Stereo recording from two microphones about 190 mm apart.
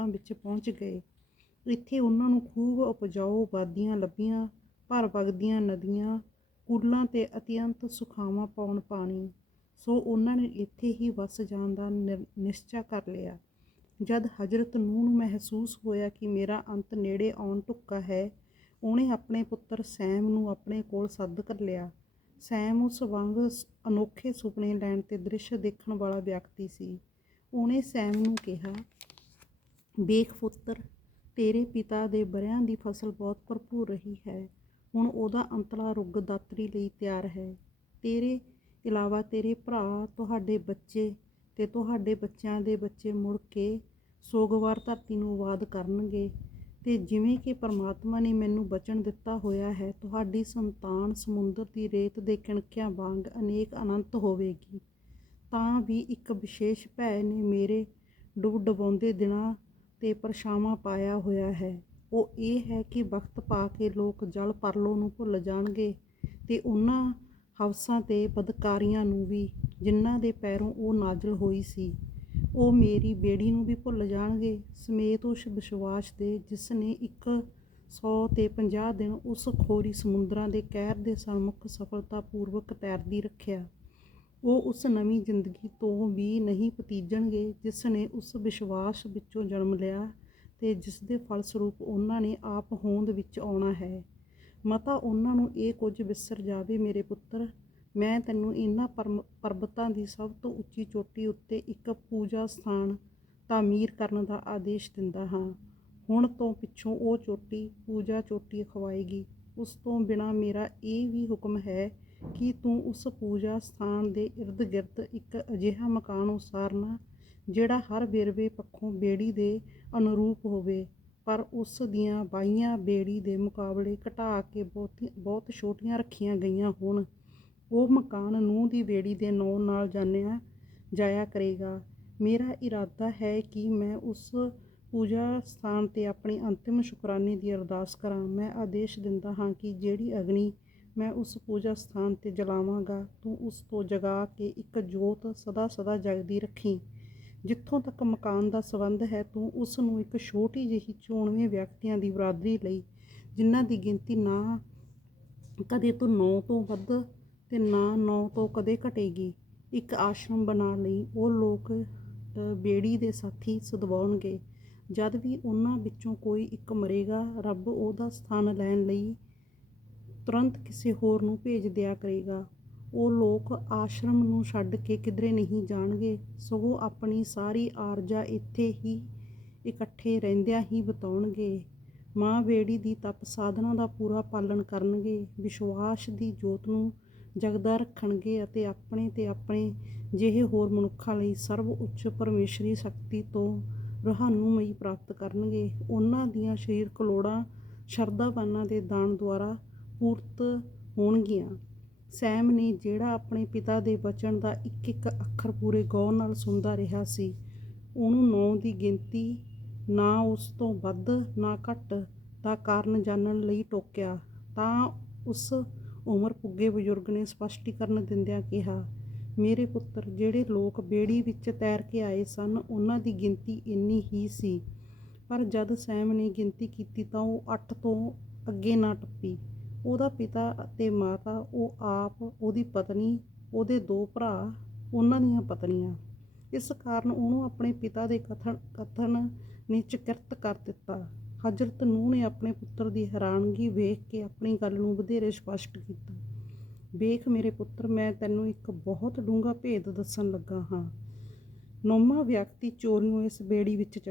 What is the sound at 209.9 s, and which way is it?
Speech, 40° left (ahead or behind).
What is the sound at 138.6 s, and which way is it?
A woman's voice, 40° left (ahead or behind).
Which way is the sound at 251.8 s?
40° left (ahead or behind).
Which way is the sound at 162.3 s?
40° left (ahead or behind).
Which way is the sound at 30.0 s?
45° left (ahead or behind).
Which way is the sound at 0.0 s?
40° left (ahead or behind).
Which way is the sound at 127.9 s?
40° left (ahead or behind).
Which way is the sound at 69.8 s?
40° left (ahead or behind).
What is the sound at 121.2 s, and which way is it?
Speech, 40° left (ahead or behind).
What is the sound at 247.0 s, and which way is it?
Speech, 40° left (ahead or behind).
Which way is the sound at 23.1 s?
40° left (ahead or behind).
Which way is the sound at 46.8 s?
45° left (ahead or behind).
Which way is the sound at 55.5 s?
40° left (ahead or behind).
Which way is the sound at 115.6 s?
40° left (ahead or behind).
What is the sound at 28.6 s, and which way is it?
Crumpling, 5° left (ahead or behind).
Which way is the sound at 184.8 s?
40° left (ahead or behind).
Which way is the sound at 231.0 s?
40° left (ahead or behind).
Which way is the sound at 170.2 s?
40° left (ahead or behind).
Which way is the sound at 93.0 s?
40° left (ahead or behind).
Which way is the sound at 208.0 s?
45° left (ahead or behind).